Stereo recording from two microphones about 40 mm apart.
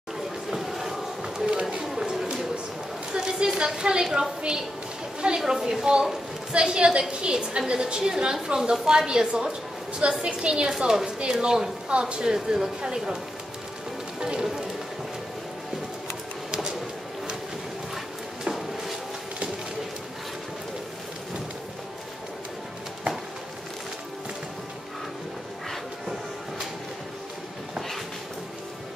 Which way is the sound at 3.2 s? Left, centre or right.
Centre.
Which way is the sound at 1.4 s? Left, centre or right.
Right.